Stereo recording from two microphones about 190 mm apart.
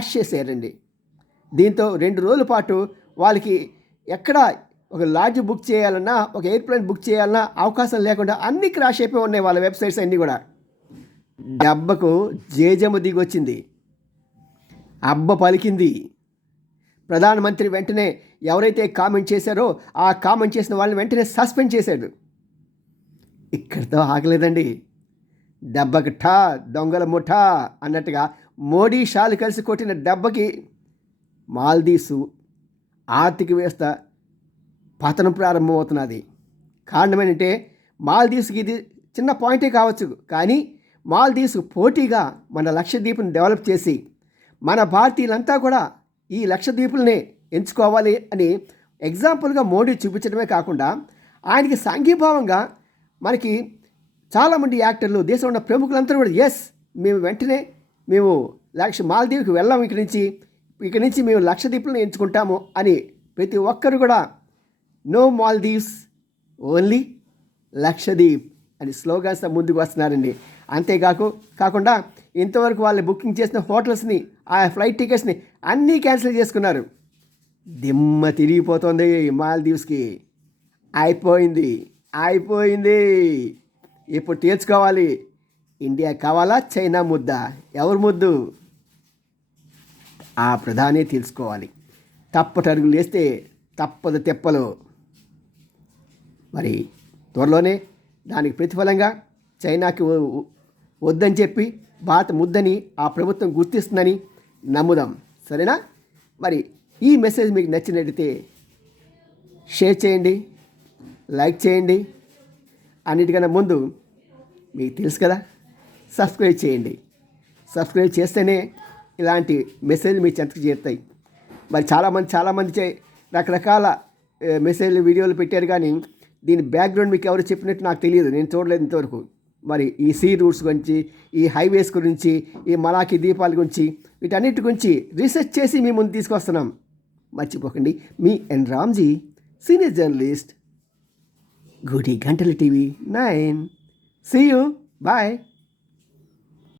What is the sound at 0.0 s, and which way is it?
Speech, 20° left (ahead or behind).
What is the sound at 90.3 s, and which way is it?
Speech, 15° left (ahead or behind).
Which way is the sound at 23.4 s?
15° left (ahead or behind).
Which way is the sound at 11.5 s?
20° left (ahead or behind).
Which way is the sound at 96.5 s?
20° left (ahead or behind).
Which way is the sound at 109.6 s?
20° left (ahead or behind).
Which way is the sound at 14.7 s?
20° left (ahead or behind).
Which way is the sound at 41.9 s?
15° left (ahead or behind).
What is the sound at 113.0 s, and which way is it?
Speech, 15° left (ahead or behind).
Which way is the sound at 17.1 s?
20° left (ahead or behind).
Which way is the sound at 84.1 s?
15° left (ahead or behind).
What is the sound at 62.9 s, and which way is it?
Speech, 15° left (ahead or behind).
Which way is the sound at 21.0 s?
20° left (ahead or behind).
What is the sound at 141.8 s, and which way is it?
A woman's voice, 15° left (ahead or behind).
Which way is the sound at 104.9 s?
20° left (ahead or behind).